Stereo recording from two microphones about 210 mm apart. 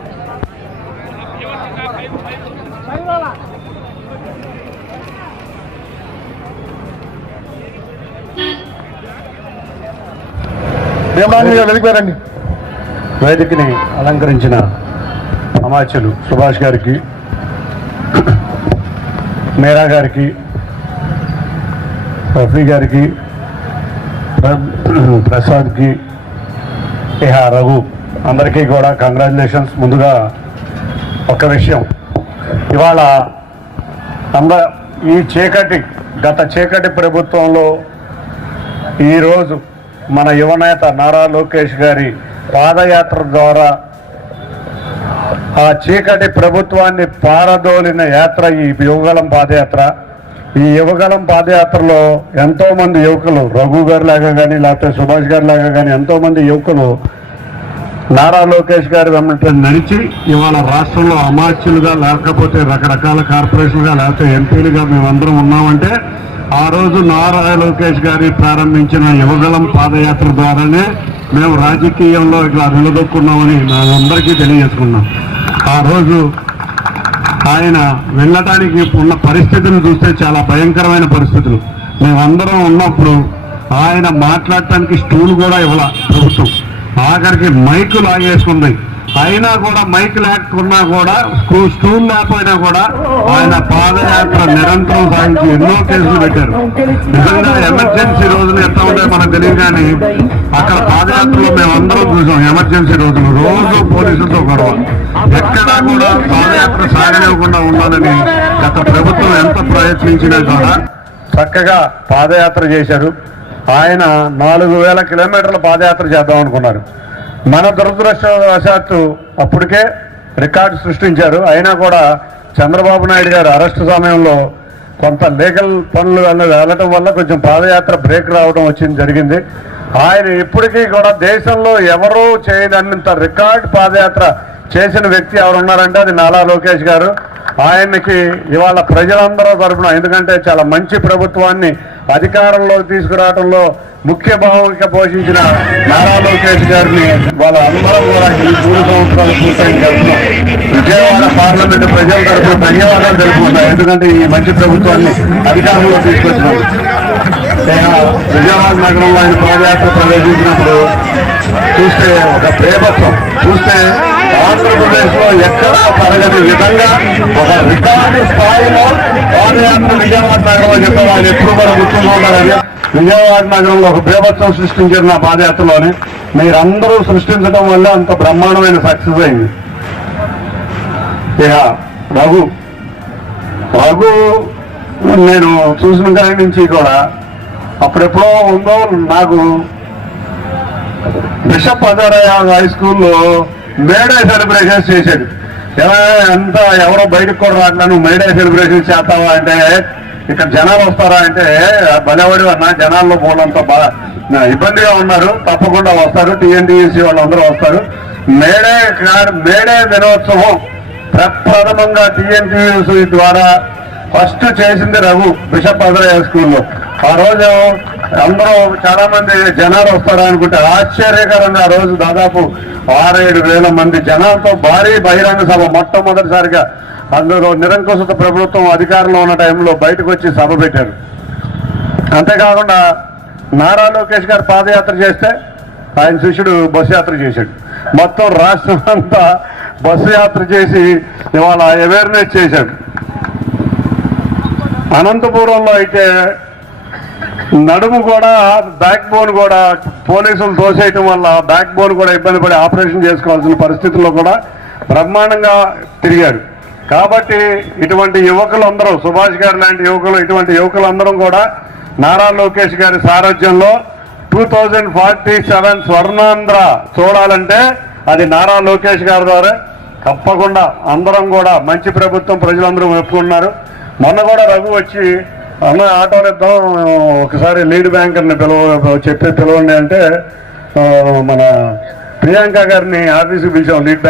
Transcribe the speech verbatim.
వేదికని అలంకరించిన అమాత్యులు సుభాష్ గారికి, మేరా గారికి, రఫీ గారికి, ప్రసాద్కి, ఇహ రఘు అందరికీ కూడా కంగ్రాచులేషన్స్. ముందుగా ఒక విషయం, ఇవాళ అంద ఈ చీకటి గత చీకటి ప్రభుత్వంలో ఈరోజు మన యువనేత నారా లోకేష్ గారి పాదయాత్ర ద్వారా ఆ చీకటి ప్రభుత్వాన్ని పారదోలిన యాత్ర ఈ యువగళం పాదయాత్ర. ఈ యువగళం పాదయాత్రలో ఎంతోమంది యువకులు, రఘు గారి లాగా కానీ లేకపోతే సుభాష్ గారి లాగా కానీ ఎంతోమంది యువకులు నారా లోకేష్ గారి వెంబడి నడిచి ఇవాళ రాష్ట్రంలో అమాత్యులుగా లేకపోతే రకరకాల కార్పొరేషన్లుగా లేకపోతే ఎంపీలుగా మేమందరం ఉన్నామంటే ఆ రోజు నారా లోకేష్ గారి ప్రారంభించిన యువగళం పాదయాత్ర ద్వారానే మేము రాజకీయంలో ఇట్లా నిలదొక్కున్నామని అందరికీ తెలియజేసుకున్నాం. ఆ రోజు ఆయన వెళ్ళటానికి ఉన్న పరిస్థితులు చూస్తే చాలా భయంకరమైన పరిస్థితులు. మేమందరం ఉన్నప్పుడు ఆయన మాట్లాడటానికి స్టూల్ కూడా ఇవ్వాల ప్రభుత్వం, ఆఖరికి మైకు లాగేసుకుంది. అయినా కూడా మైక్ లేకున్నా కూడా స్టూల్ లేకపోయినా కూడా ఆయన పాదయాత్ర నిరంతరం సాగించి ఎన్నో కేసులు పెట్టారు. నిజంగా ఎమర్జెన్సీ రోజులు ఎట్లా ఉంటాయో మనకు తెలియదు, కానీ అక్కడ పాదయాత్రలో మేమందరం చూసాం. ఎమర్జెన్సీ రోజులు రోజు పోలీసులతో గొడవ, ఎక్కడా కూడా పాదయాత్ర సాగనివ్వకుండా ఉండాలని గత ప్రభుత్వం ఎంత ప్రయత్నించినా కూడా చక్కగా పాదయాత్ర చేశారు. ఆయన నాలుగు వేల కిలోమీటర్ల పాదయాత్ర చేద్దాం అనుకున్నారు. మన దురదృష్టవశాత్తు అప్పటికే రికార్డు సృష్టించారు. అయినా కూడా చంద్రబాబు నాయుడు గారు అరెస్టు సమయంలో కొంత లీగల్ పనులు వెళ్ళటం వల్ల కొంచెం పాదయాత్ర బ్రేక్ రావడం వచ్చింది జరిగింది. ఆయన ఇప్పటికీ కూడా దేశంలో ఎవరూ చేయనంత రికార్డు పాదయాత్ర చేసిన వ్యక్తి ఎవరున్నారంటే అది నారా లోకేష్ గారు. ఆయనకి ఇవాళ ప్రజలందరూ తరఫున, ఎందుకంటే చాలా మంచి ప్రభుత్వాన్ని అధికారంలోకి తీసుకురావడంలో ముఖ్య భూమిక పోషించిన నారా లోకేష్ గారిని వాళ్ళ అందరం కూడా ఈ మూడు సంవత్సరాలు పూర్తయిన జరుపుతున్నాం. విజయవాడ పార్లమెంటు ప్రజల తరఫున ధన్యవాదాలు తెలుపుకుంటాం, ఎందుకంటే ఈ మంచి ప్రభుత్వాన్ని అధికారంలో తీసుకొచ్చినారు. విజయవాడ నగరంలో ఆయన పాదయాత్ర ప్రవేశించినప్పుడు చూస్తే ఒక ప్రేమత్వం చూస్తే ఆంధ్రప్రదేశ్ లో ఎక్కడా తరగని విధంగా ఒక రికార్డు స్థాయిలో పాదయాత్ర విజయవాడ నగరంలో చెప్పారు. ఆయన ఎప్పుడు కూడా గుర్తుగా ఉండాలని విజయవాడ నగరంలో ఒక బీభత్సం సృష్టించారు నా పాదయాత్రలోని. మీరందరూ సృష్టించడం వల్ల అంత బ్రహ్మాండమైన సక్సెస్ అయింది. ఇక రఘు రఘు నేను చూసిన కాడి నుంచి కూడా అప్పుడెప్పుడో ఉందో నాకు బిషప్ అజరయ్య హై స్కూల్లో మేడే సెలబ్రేషన్స్ చేశాడు. ఎలా ఎంత ఎవరో బయటకు కూడా రాట్లా మేడే సెలబ్రేషన్స్ చేస్తావా అంటే, ఇక్కడ జనాలు వస్తారా అంటే, బలవాడి అన్న జనాల్లో పోవడంతో బాగా ఇబ్బందిగా ఉన్నారు, తప్పకుండా వస్తారు, టీఎన్టీయూసీ వాళ్ళు అందరూ వస్తారు. మేడే మేడే దినోత్సవం ప్రప్రథమంగా టీఎన్టీయూసీ ద్వారా ఫస్ట్ చేసింది రఘు బిషప్ అజరయ్య స్కూల్లో. ఆ రోజు అందరూ చాలా మంది జనాలు వస్తారా అనుకుంటే ఆశ్చర్యకరంగా ఆ రోజు దాదాపు ఆరేడు వేల మంది జనాలతో భారీ బహిరంగ సభ మొట్టమొదటిసారిగా అందులో నిరంకుశత ప్రభుత్వం అధికారంలో ఉన్న టైంలో బయటకు వచ్చి సభ పెట్టారు. అంతేకాకుండా నారా లోకేష్ గారు పాదయాత్ర చేస్తే ఆయన శిష్యుడు బస్సు యాత్ర చేశాడు. మొత్తం రాష్ట్రం అంతా బస్సు యాత్ర చేసి ఇవాళ అవేర్నెస్ చేశాడు. అనంతపురంలో అయితే నడుము కూడా బ్యాక్ బోన్ కూడా పోలీసులు తోసేయటం వల్ల బ్యాక్ బోన్ కూడా ఇబ్బంది పడి ఆపరేషన్ చేసుకోవాల్సిన పరిస్థితుల్లో కూడా బ్రహ్మాండంగా తిరిగాడు. కాబట్టి ఇటువంటి యువకులందరూ, సుభాష్ గారు లాంటి యువకులు, ఇటువంటి యువకులందరం కూడా నారా లోకేష్ గారి సారథ్యంలో two thousand forty seven Swarnandhra చూడాలంటే అది నారా లోకేష్ గారి ద్వారా తప్పకుండా అందరం కూడా మంచి ప్రభుత్వం ప్రజలందరూ ఒప్పుకున్నారు. మొన్న కూడా రఘు వచ్చి అన్న ఆటోలు ఇద్దాం ఒకసారి లీడ్ బ్యాంకర్ని పిలవ చెప్పి పిలవండి అంటే మన ప్రియాంక గారిని ఆఫీస్కి పిలిచాం లీడ్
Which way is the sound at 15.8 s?
35° right (ahead or behind).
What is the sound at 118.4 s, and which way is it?
A man's voice, 50° right (ahead or behind).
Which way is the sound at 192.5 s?
30° right (ahead or behind).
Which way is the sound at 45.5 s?
40° right (ahead or behind).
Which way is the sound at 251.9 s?
50° right (ahead or behind).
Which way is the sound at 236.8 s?
50° right (ahead or behind).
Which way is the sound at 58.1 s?
40° right (ahead or behind).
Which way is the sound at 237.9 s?
45° right (ahead or behind).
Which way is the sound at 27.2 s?
30° right (ahead or behind).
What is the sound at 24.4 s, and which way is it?
A man's voice, 40° right (ahead or behind).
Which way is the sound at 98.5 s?
45° right (ahead or behind).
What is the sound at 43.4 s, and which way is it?
A man's voice, 40° right (ahead or behind).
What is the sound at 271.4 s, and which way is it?
A man's voice, 45° right (ahead or behind).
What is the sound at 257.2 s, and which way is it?
A man's voice, 45° right (ahead or behind).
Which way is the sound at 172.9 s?
35° right (ahead or behind).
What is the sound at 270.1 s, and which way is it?
A man's voice, 30° right (ahead or behind).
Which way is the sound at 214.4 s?
55° right (ahead or behind).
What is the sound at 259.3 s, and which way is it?
A man's voice, 50° right (ahead or behind).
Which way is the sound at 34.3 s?
30° right (ahead or behind).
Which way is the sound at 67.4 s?
40° right (ahead or behind).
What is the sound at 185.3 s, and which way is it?
A man's voice, 35° right (ahead or behind).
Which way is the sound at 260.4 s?
45° right (ahead or behind).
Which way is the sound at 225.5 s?
40° right (ahead or behind).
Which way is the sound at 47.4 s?
45° right (ahead or behind).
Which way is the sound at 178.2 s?
35° right (ahead or behind).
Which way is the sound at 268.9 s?
45° right (ahead or behind).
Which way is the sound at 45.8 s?
50° right (ahead or behind).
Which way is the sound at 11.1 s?
40° right (ahead or behind).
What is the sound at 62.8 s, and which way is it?
A man's voice, 40° right (ahead or behind).